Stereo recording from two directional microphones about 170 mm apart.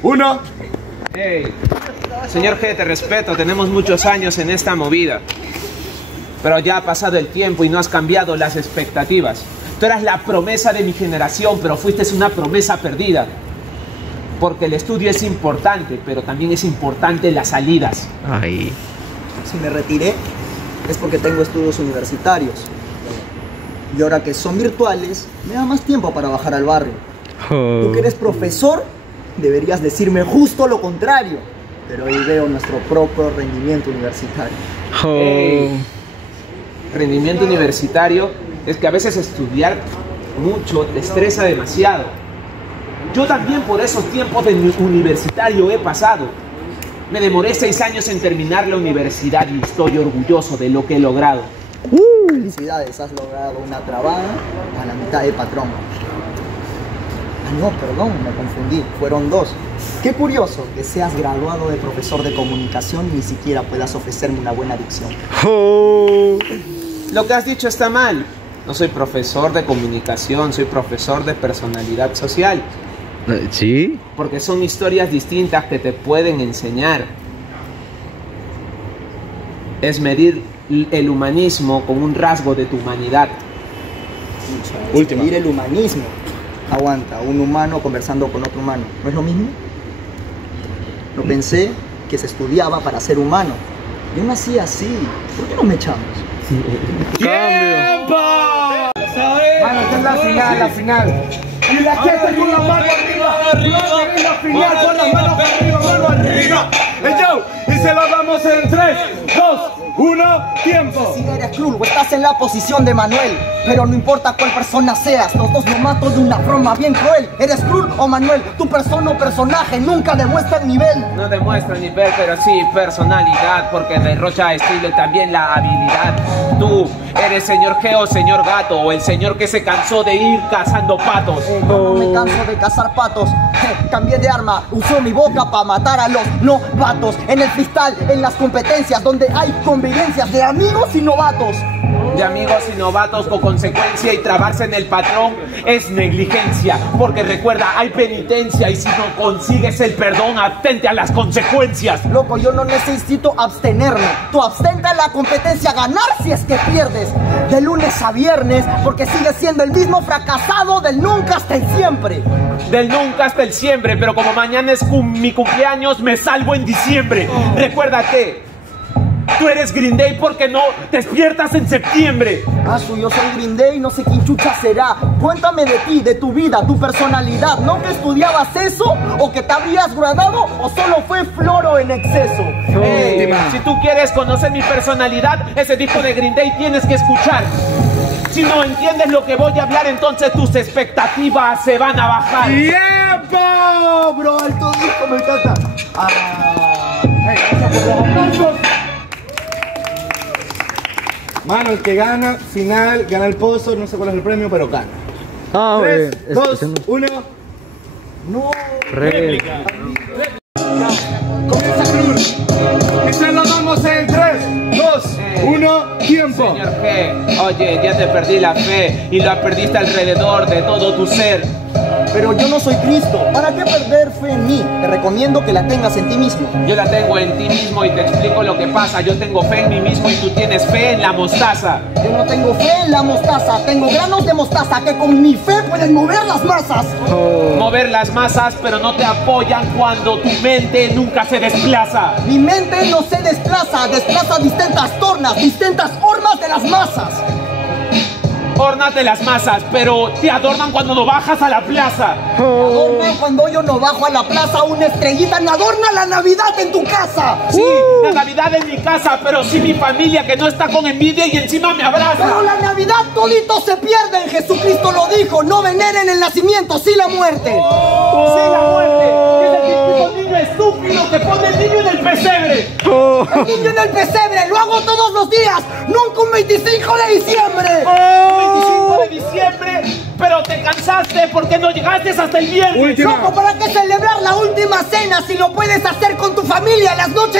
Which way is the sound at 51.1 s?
10° left (ahead or behind).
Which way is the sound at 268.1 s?
5° right (ahead or behind).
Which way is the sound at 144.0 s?
15° right (ahead or behind).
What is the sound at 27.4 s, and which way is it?
A man's voice, 5° right (ahead or behind).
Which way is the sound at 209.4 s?
60° right (ahead or behind).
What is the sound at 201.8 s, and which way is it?
Speech, 10° right (ahead or behind).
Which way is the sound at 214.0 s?
45° right (ahead or behind).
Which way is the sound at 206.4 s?
80° right.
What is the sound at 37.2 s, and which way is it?
Speech, 25° right (ahead or behind).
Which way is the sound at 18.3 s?
5° right (ahead or behind).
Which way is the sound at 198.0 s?
35° right (ahead or behind).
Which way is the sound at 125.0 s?
15° right (ahead or behind).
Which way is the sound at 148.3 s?
25° right (ahead or behind).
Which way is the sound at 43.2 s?
15° right (ahead or behind).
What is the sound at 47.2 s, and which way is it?
A man's voice, 15° right (ahead or behind).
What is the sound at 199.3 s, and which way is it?
Applause, 5° right (ahead or behind).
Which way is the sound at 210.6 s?
35° right (ahead or behind).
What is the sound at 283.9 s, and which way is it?
Speech, 5° left (ahead or behind).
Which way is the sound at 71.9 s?
15° right (ahead or behind).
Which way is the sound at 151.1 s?
Centre (ahead or behind).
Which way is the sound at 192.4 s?
75° left (ahead or behind).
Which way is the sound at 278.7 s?
15° right (ahead or behind).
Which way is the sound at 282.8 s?
80° left.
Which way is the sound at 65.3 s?
10° right (ahead or behind).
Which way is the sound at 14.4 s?
20° right (ahead or behind).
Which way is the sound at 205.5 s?
20° right (ahead or behind).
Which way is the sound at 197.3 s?
50° right (ahead or behind).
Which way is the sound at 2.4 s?
20° right (ahead or behind).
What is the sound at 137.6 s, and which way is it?
Speech, 5° right (ahead or behind).